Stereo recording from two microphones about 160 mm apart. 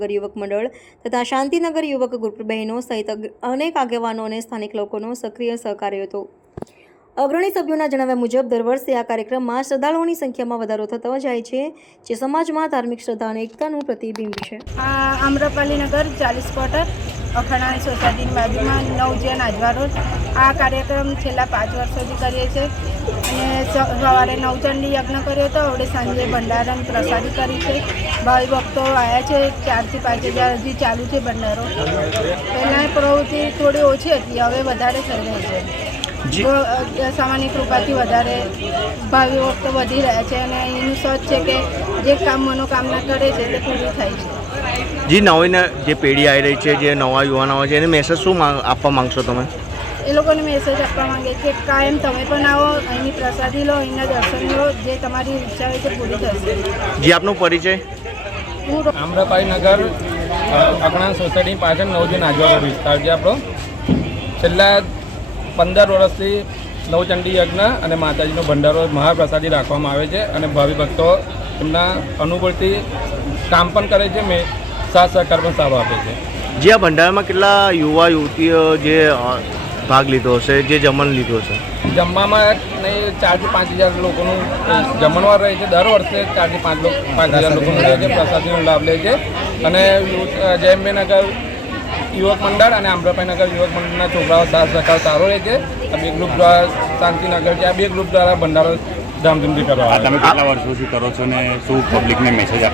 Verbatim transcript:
યુવક મંડળ તથા શાંતિનગર યુવક ગ્રુપ બહેનો સહિત અનેક આગેવાનો અને સ્થાનિક લોકોનો સક્રિય સહકાર હતો। અગ્રણી સભ્યોના જણાવ્યા મુજબ દર વર્ષે આ કાર્યક્રમમાં શ્રદ્ધાળુઓની સંખ્યામાં વધારો થતો જાય છે, જે સમાજમાં ધાર્મિક શ્રદ્ધા અને એકતાનું પ્રતિબિંબ છે। આ આમ્રપાલીનગર ચાલીસ ક્વાર્ટર અખાણાની સોસાયટીની બાજુમાં નવ જેન આજવા રોડ આ કાર્યક્રમ છેલ્લા પાંચ વર્ષોથી કરીએ છીએ અને સવારે નવચંડી યજ્ઞ કર્યો હતો, હવે સાંજે ભંડારાની પ્રસાદી કરી છે। ભાવિ ભક્તો આવ્યા છે, ચારથી પાંચ હજાર હજી ચાલુ છે ભંડારો। પહેલાંની પ્રવૃત્તિ થોડી ઓછી હતી, હવે વધારે થઈ રહી છે। સામાન્ય કૃપાથી વધારે ભાવિ ભક્તો વધી રહ્યા છે અને એનું સચ છે કે જે કામ મનોકામના કરે છે તે પૂરી થાય છે। જી, નવી જે પેઢી આવી રહી છે, જે નવા યુવાનો છે, એને મેસેજ શું આપવા માંગશો તમે? એ લોકોને મેસેજ આપવા માંગે કે કાયમ તમે પણ આવો, અહીંની પ્રસાદી લો, અહીંના દર્શન લો, જે તમારી ઈચ્છા હોય તે પૂરી થશે। જી, આપનો પરિચય? હું આમ્રપાલીનગર અખાણા સોસાયટી પાછળ નવજન આજવા વિસ્તાર છે આપણો। છેલ્લા પંદર વર્ષથી નવચંડી યજ્ઞ અને માતાજીનો ભંડારો મહાપ્રસાદી રાખવામાં આવે છે અને ભાવિ ભક્તો એમના અનુકૂળથી કામ પણ કરે છે, મેં સાથ સહકાર પણ સારો આપે છે। જે આ ભંડારામાં કેટલા યુવા યુવતીઓ જે ભાગ લીધો હશે, જે જમણ લીધો છે? જમવામાં નહીં ચારથી પાંચ હજાર લોકોનું જમણવાર રહે છે। દર વર્ષે ચારથી પાંચ પાંચ હજાર લોકોનું રહે છે, પ્રસાદીનો લાભ લે છે અને જયંબેનગર યુવક મંડળ અને આમ્રપાલીનગર યુવક મંડળના છોકરાઓ સાથ સહકાર સારો રહે છે। આ બે ગ્રુપ દ્વારા શાંતિનગર છે, આ બે ગ્રુપ દ્વારા ભંડારો ધામધૂમથી કરવા। તમે કેટલા વર્ષોથી કરો છો ને શું પબ્લિકને મેસેજ આપો?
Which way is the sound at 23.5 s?
20° left (ahead or behind).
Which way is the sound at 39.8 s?
20° left (ahead or behind).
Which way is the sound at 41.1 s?
20° left (ahead or behind).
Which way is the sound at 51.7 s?
20° left (ahead or behind).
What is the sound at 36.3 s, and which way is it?
Speech, 20° left (ahead or behind).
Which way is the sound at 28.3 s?
20° left (ahead or behind).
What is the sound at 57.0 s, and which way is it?
Speech, 15° left (ahead or behind).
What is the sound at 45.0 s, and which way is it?
Speech, 15° left (ahead or behind).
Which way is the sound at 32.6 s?
20° left (ahead or behind).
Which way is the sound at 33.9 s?
20° left (ahead or behind).